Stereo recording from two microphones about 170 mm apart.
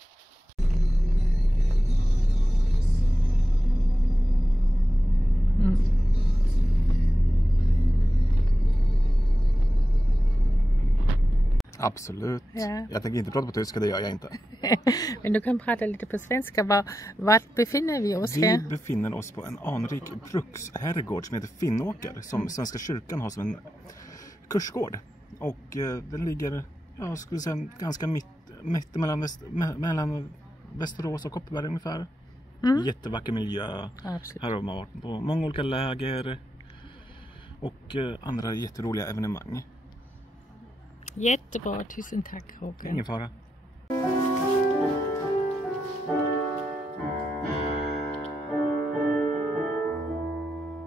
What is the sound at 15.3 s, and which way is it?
Speech, 10° left (ahead or behind).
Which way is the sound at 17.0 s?
20° left (ahead or behind).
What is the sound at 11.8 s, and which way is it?
Speech, 15° left (ahead or behind).